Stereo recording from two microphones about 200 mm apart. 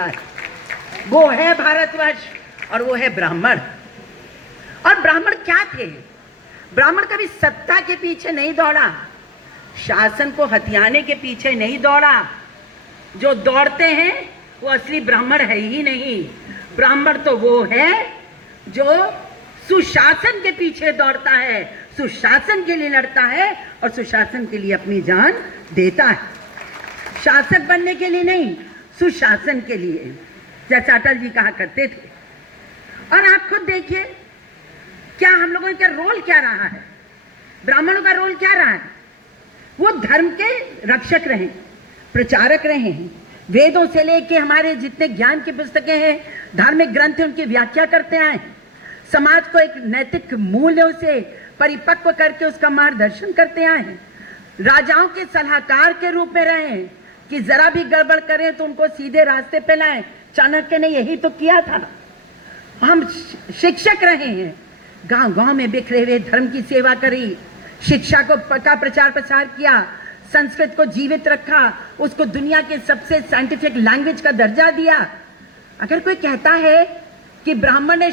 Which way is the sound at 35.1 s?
60° right (ahead or behind).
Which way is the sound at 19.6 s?
55° right (ahead or behind).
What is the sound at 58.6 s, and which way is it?
A man's voice, 50° right (ahead or behind).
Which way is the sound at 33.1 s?
55° right (ahead or behind).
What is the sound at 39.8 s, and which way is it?
A woman's voice, 45° right (ahead or behind).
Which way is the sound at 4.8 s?
Centre (ahead or behind).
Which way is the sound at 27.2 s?
45° right (ahead or behind).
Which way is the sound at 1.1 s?
15° left (ahead or behind).